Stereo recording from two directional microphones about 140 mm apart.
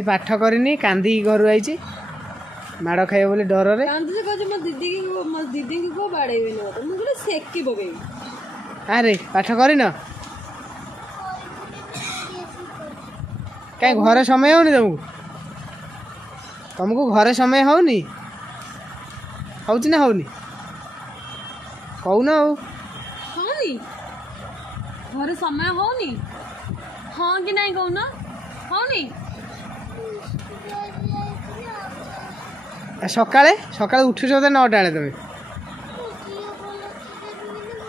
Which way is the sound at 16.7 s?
5° right (ahead or behind).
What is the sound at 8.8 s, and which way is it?
Speech, 5° right (ahead or behind).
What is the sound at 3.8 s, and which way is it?
A woman's voice, 60° left (ahead or behind).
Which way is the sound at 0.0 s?
5° right (ahead or behind).